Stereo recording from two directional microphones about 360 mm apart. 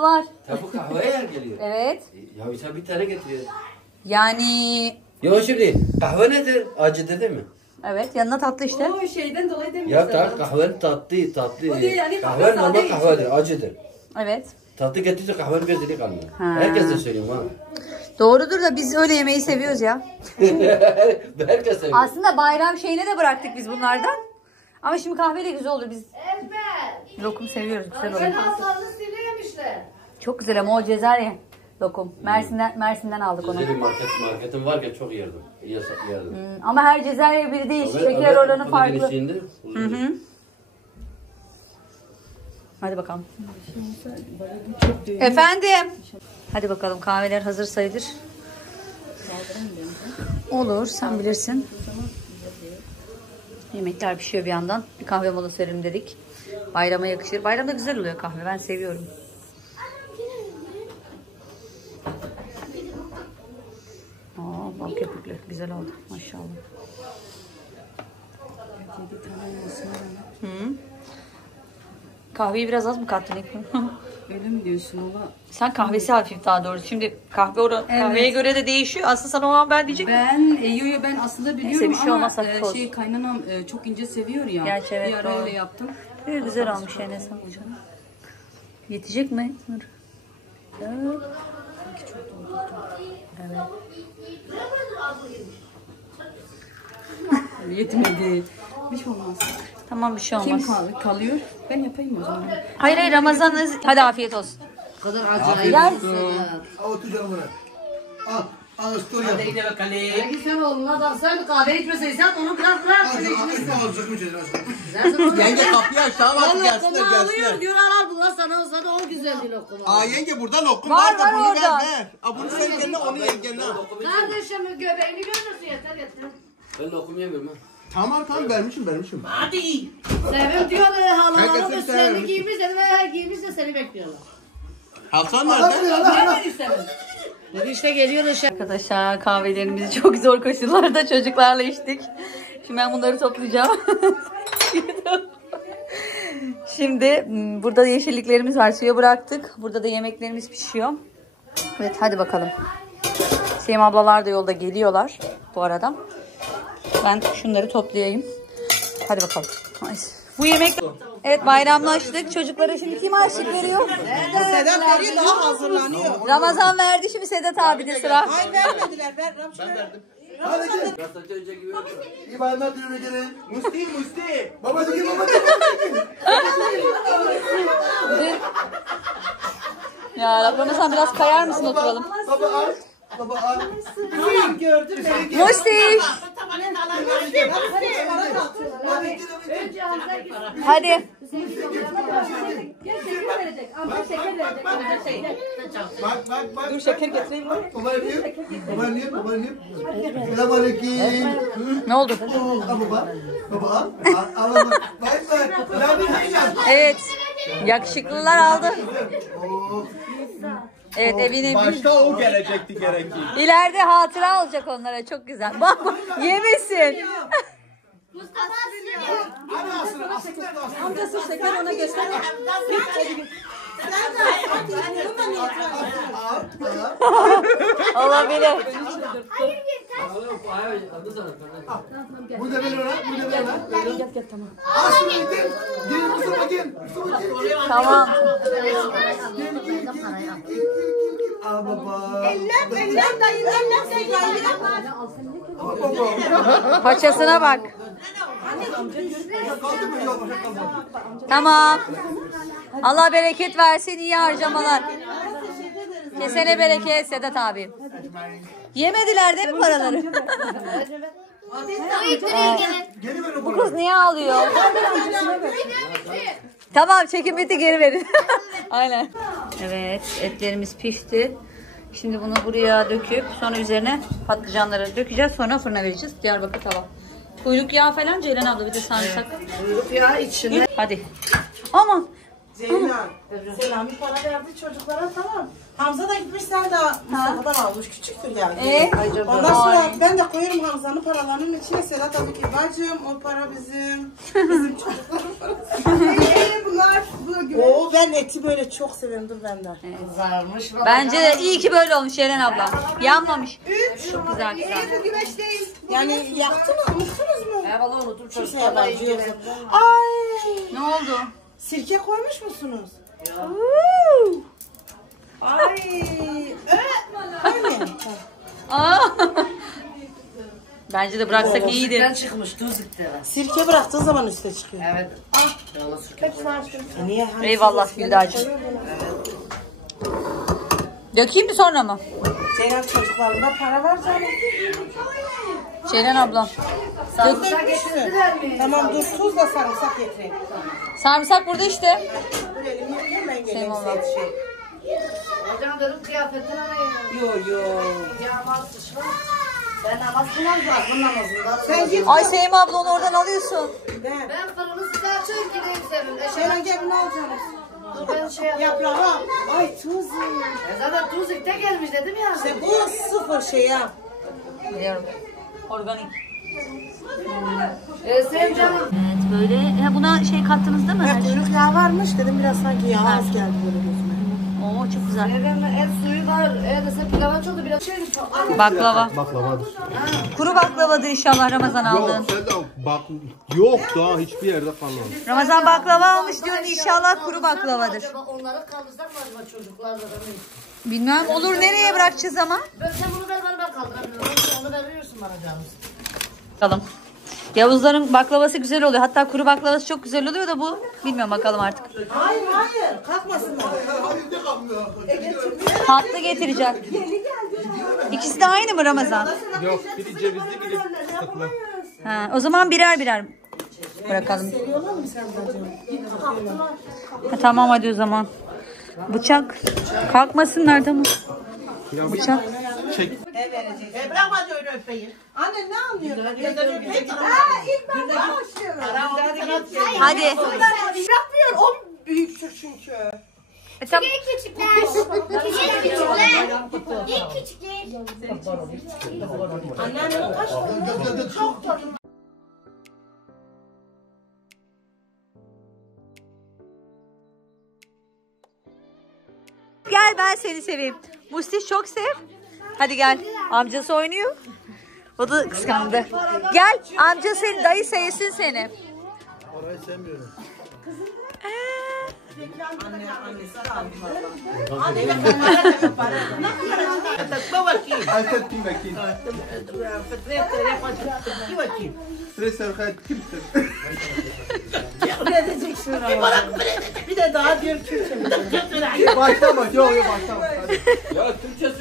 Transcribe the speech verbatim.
Var. Tabii kahveye yer geliyor. Evet. Ya insan bir tane getiriyor. Yani... Yok şimdi kahve nedir? Acıdır değil mi? Evet, yanına tatlı işte. O şeyden dolayı demiyorsun. Ya tat, kahvenin tatlı, tatlı. O değil yani. Kahve normal kahvedir, acıdır. Evet. Tatlı getirince kahvenin bir dili kalmıyor. Herkese söyleyeyim ha. Doğrudur da biz öyle yemeği seviyoruz ya. Herkes seviyor. Aslında bayram şeyine de bıraktık biz bunlardan. Ama şimdi kahveyle güzel olur biz. Evet. Lokum seviyoruz, güzel olur. Ben hastalığı seviyorum işte. Çok güzel ama o Cezayir lokum. Mersin'den Mersin'den aldık onu. Cezayir market marketin varken çok yerdim. yerdim. Hmm, ama her Cezayir biri değil. Evet, şeker evet, oranı farklı. Hı hı. Hadi bakalım. Efendim. Hadi bakalım, kahveler hazır sayılır. Olur, sen bilirsin. Yemekler pişiyor bir yandan. Bir kahve molası verelim dedik. Bayrama yakışır. Bayramda güzel oluyor kahve. Ben seviyorum. Aa, bal köpüklü. Güzel oldu. Maşallah. Hı. Kahveyi biraz az mı kattın İlknur? Öyle mi diyorsun ola? Sen kahvesi hafif daha doğrusu. Şimdi kahve oran, evet. Kahveye göre de değişiyor. Aslında sana o an ben diyecektim. Ben, e, yo, yo, ben aslında biliyorum. Neyse, bir şey ama e, şey, kaynanam e, çok ince seviyor ya. Gerçi evet. Bir ara öyle yaptım. Evet, güzel olmuş yani sen hocam. Yetecek mi? Dur. Evet. Yetmedi. Bir şey olmaz. Tamam, bir şey olmaz. Kim kal kalıyor? Ben yapayım o zaman. Hayır hayır, Ramazan'ınız. Hadi afiyet olsun. O kadar acayip. Oturacağım buraya. Al. Al story yap. Hadi gidelim bakalım. Peki sen oğluna baksaydın, kahve içmeseysen onu bırak bırak. Hadi al. Yenge kapıyı aç, tamam artık gelsinler gelsinler. Alıyor diyor, al bunlar sana olsa da o güzel bir lokum. Aa yenge burada lokum var da bunu ver. Aa bunu sen kendine onu yengenle. Kardeşim göbeğini görürsün, yeter yeter. Ben lokum yemiyorum ha. Tamam tamam vermişim vermişim. Hadi. Sevim diyorlar halalarım üstlerini giymiş dedi ve her giymiş de seni bekliyorlar. Hasan nerede? Ne istedim? Dedi işte geliyoruz. Arkadaşlar kahvelerimizi çok zor koşullarda çocuklarla içtik. Şimdi ben bunları toplayacağım. Şimdi burada yeşilliklerimiz var, suya bıraktık. Burada da yemeklerimiz pişiyor. Evet hadi bakalım. Sevim ablalar da yolda geliyorlar bu arada. Ben şunları toplayayım. Hadi bakalım. Ay. Bu yemek... Evet bayramlaştık. Çocuklara şimdi kim harçlık veriyor? Sedat veriyor, daha hazırlanıyor. Ramazan verdi, şimdi Sedat abi de sıra. Hayır vermediler. Ver, ben verdim. Hadi gel. İyi bayramlar diyorum gelin. Musti Musti. Babacığım babacığım. Ya Ramazan biraz kayar mısın, oturalım? Baba al. Baba al. Kim gördün? Musti. Hadi. Bak bak bak. Dur şeker getireyim mi? Babaanneyim. Babaanneyim. Babaanneyim. Selamünaleyküm. Ne oldu? Baba. Baba. Al. Al. Bak bak. Evet. Yakışıklılar aldı. Evet, evine başta o gelecekti gerekli. İleride hatıra olacak onlara, çok güzel. Bak bak yemesin. Mustafa amcası şeker ona göster. Olabilir. Bu da böyle ona, bu da böyle ona. Gel gel tamam. Aslı gidin. Gelin Mustafa gel. Mustafa gel. Tamam. Gel gel gel gel. Aa baba. Ellem ellem dayı ellem dayı. Paçasına bak. Tamam. Allah bereket versin, iyi harcamalar. Kesene bereket Sedat abi. Yemediler değil mi paraları? Bu kız niye ağlıyor? Tamam, çekim bitti, geri verin. Aynen. Evet, etlerimiz pişti. Şimdi bunu buraya döküp sonra üzerine patlıcanları dökeceğiz. Sonra fırına vereceğiz. Diyarbakır tava. Kuyruk yağı falan Ceylan abla, bir de sarımsak. Evet. Kuyruk yağı içinde. Hadi. Aman. Ceylan. Selami para verdi çocuklara, tamam. Hamza da gitmişler de Mustafa'dan almış, küçüktür yani. Ee? Ondan sonra ben de koyarım Hamza'nın paralarının içine. Sedat tabii ki bacım, o para bizim. Bizim çocukların parası. Eee bunlar bu gibi. Oo, ben eti böyle çok severim, dur ben de. Kızarmış. Evet. Bence de iyi ki böyle olmuş Ceylan abla. Yanmamış. Üç. Çok güzel güzel. Eee bu güveç değil. Yani yaktınız, unuttunuz mu? Evet valla unuttum çocuklarla. Ay. Ne oldu? Sirke koymuş musunuz? Ya. Ay. Öyle. Bence de bıraksak o, iyiydi. Sirkten çıkmış, tuz gitti. Sirke bıraktığı zaman üste çıkıyor. Evet. Ah. Eyvallah sirke koymuş. Eyvallah Güldacığım. Evet. Dökeyim mi sonra mı? Ceylan çocuklarında para var canım. Ceylan ablam. Sarımsak getirdiler mi? Tamam dur, tuz da sarımsak getireyim. Sarımsak burada işte. Hemen geleyim şey. Hocam dedim kıyafetini arayın. Yo yo. Yağmaz sıçma. Ben namaz kılmam ki aklım namazında. Ay Seyim abla, onu oradan alıyorsun. Ben. Ben fırını size açayım ki neyim senin. Ceylan gel bunu alacaksınız. Dur ben şey yapayım. Yaprağı. Ay tuz. E zaten tuz ilk gelmiş dedim ya. İşte bu sıfır şey ya. Biliyorum. Organik. Hmm. Ee, Sevim canım. Evet böyle. Ya buna şey kattınız değil mi? Evet, kuyruk yağı varmış dedim, biraz sanki yağ az geldi böyle gözüme. Oo çok güzel. Sevim et suyu var. Eğer pilava çok da biraz şey. Baklava. Baklavadır. Kuru baklavadır inşallah Ramazan aldın. Yok sen de bak yok daha hiçbir yerde kalmadı. Ramazan baklava almış diyorsun, inşallah kuru baklavadır. Onları kaldırsak mı acaba çocuklarla da? Bilmem, olur, nereye bırakacağız ama? Ben sen bunu ver bana, ben kaldıramıyorum. Onu veriyorsun bana canım. Bakalım. Yavuzların baklavası güzel oluyor. Hatta kuru baklavası çok güzel oluyor da bu bilmiyorum, bakalım artık. Hayır hayır, kalkmasın. Tatlı getireceğim. İkisi de aynı mı Ramazan? Yok, biri cevizli biri fıstıklı. Ha, o zaman birer birer bırakalım. Ha, tamam hadi o zaman. Bıçak. Kalkmasınlar tamam. Bıçak. Çek. E verecek. E bırakma da öyle öpeyim. Anne ne anlıyorsun? Peki. Ha ilk ben başlıyorum. Hadi. Bırakmıyor. O büyüktür çünkü. E tamam. İlk küçükler. İlk küçükler. İlk küçükler. Anneannem kaç tane? Çok tatlı. Gel ben seni seveyim. Musti çok sev. Hadi gel. Amcası oynuyor. O da kıskandı. Gel amca seni, dayı sevsin seni. Orayı sevmiyorum. Anne annesi aldı. Anne bir de daha diyor Türkçe. Başlama, yok yok başlama. Ya Türkçe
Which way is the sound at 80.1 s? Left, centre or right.
Left.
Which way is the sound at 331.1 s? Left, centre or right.
Centre.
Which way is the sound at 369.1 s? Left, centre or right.
Centre.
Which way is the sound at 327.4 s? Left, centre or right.
Centre.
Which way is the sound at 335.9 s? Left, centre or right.
Centre.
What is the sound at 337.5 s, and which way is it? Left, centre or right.
Speech, left.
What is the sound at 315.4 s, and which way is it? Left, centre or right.
Speech, right.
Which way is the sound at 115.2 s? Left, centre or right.
Centre.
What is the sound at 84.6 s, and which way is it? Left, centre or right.
A woman's voice, centre.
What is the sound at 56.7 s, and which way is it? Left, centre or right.
A woman's voice, centre.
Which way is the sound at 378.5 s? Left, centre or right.
Centre.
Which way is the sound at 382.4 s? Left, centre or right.
Left.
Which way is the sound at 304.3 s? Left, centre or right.
Centre.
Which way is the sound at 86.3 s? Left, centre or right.
Centre.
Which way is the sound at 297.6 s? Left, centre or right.
Left.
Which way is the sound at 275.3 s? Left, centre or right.
Centre.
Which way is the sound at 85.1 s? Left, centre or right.
Left.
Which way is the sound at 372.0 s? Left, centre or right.
Left.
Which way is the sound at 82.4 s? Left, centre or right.
Left.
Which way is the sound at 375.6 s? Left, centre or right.
Centre.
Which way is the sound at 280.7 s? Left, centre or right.
Centre.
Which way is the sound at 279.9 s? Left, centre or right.
Left.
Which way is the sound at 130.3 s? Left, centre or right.
Centre.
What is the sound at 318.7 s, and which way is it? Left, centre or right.
A woman's voice, centre.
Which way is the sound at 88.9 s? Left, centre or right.
Centre.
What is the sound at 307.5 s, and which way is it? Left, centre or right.
A woman's voice, left.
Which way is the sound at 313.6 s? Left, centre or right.
Centre.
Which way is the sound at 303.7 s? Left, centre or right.
Centre.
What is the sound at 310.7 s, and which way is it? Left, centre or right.
A woman's voice, centre.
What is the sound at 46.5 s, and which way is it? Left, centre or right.
A woman's voice, centre.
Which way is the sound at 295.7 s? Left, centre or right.
Centre.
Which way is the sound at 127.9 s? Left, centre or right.
Left.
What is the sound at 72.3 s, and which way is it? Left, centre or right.
A woman's voice, centre.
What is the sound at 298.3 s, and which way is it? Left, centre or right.
A woman's voice, centre.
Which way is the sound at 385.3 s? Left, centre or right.
Centre.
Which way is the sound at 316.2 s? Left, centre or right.
Centre.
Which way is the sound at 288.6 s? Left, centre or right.
Centre.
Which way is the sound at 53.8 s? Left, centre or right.
Centre.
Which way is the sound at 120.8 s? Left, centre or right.
Centre.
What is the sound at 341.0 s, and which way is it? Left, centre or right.
A woman's voice, centre.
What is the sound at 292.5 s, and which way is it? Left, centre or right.
Speech, left.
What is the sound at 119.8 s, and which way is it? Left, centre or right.
Speech, left.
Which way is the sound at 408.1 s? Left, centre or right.
Centre.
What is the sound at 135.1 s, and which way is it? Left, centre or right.
Speech, left.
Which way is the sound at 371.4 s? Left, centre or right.
Centre.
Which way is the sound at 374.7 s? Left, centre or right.
Centre.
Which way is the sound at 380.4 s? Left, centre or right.
Centre.